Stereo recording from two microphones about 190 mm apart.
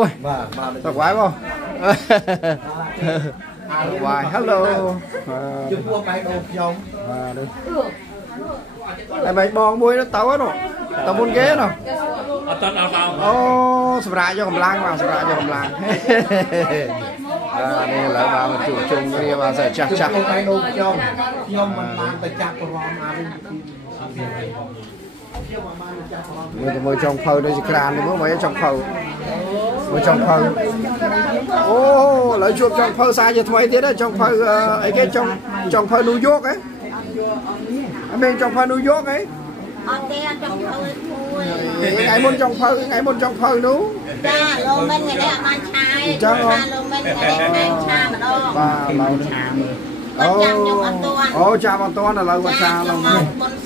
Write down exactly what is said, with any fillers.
Sạc quái không? Hoài, hello. Chúng mua cái đồ dòng. À, đây. Đây bánh bong bôi nó tấu hết rồi. Tao muốn ghế nào. Ô, sập ra cho cầm lang vào, sập ra cho cầm lang. À, đây là vào chủ chung kia vào sẽ chặt chặt. Cái đồ dòng. Dòng mình làm tới chặt của họ mà đi. Mới trong phơi đây càn thì mới mới trong phơi. Mới trong phơi. Ô, lấy chuột trong phơi sai cho thôi thế đó, trong phơi ấy cái trong trong phơi New York ấy. Ở bên trong phơi New York ấy. Ngày môn trong phơi, ngày môn trong phơi đúng. Dạ, lô minh ngày đấy ăn chai. Chắc không? Lô minh ngày đấy ăn chai mà đâu. Ba lâu. Ô, ô cha bọn tôi là lâu qua cha luôn.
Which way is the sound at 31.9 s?
20° left (ahead or behind).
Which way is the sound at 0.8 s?
Centre (ahead or behind).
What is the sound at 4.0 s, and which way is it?
Speech, 5° left (ahead or behind).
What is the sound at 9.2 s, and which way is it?
Speech, 15° left (ahead or behind).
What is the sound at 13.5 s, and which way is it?
Speech, 5° right (ahead or behind).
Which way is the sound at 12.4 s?
55° right (ahead or behind).